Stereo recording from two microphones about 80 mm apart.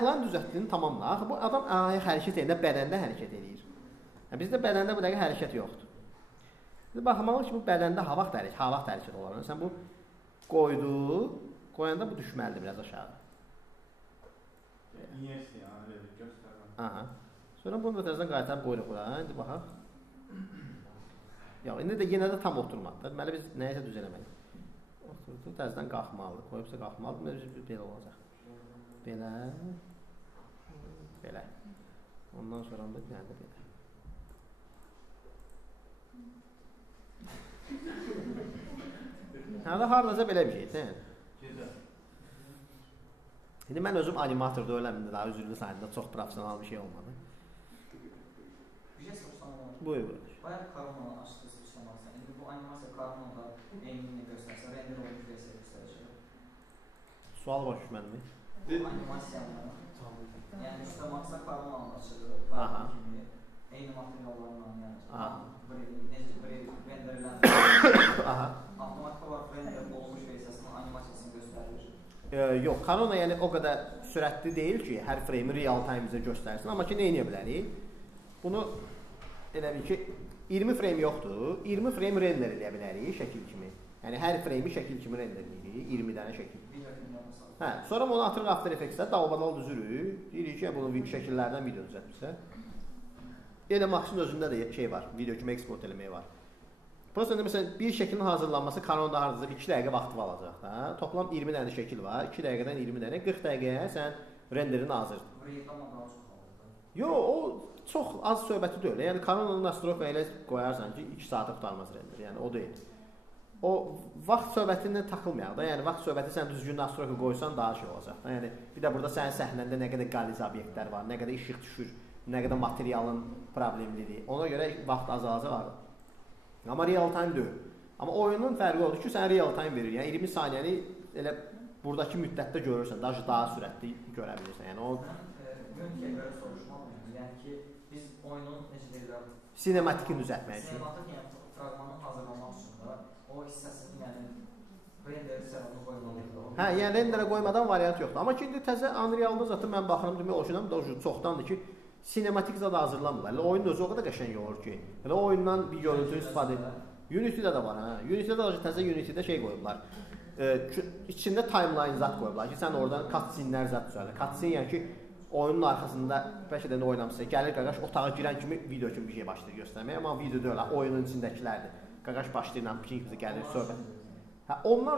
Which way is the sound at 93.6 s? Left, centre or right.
Centre.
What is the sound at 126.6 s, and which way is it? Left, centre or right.
Speech, right.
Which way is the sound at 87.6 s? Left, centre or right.
Centre.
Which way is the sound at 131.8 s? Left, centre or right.
Right.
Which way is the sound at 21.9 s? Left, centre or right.
Right.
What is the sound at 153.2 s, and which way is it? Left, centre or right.
A man's voice, right.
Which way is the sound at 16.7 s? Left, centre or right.
Right.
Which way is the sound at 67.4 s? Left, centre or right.
Right.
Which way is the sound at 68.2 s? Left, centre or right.
Centre.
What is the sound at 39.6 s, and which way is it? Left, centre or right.
Speech, right.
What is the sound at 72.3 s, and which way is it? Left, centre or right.
A man's voice, right.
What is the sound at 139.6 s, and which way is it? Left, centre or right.
A man's voice, centre.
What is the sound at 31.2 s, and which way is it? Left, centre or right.
Speech, right.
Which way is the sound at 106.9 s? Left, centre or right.
Right.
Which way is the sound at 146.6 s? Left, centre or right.
Right.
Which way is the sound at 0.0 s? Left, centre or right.
Centre.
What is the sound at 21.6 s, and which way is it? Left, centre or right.
A woman's voice, right.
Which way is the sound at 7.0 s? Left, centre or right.
Right.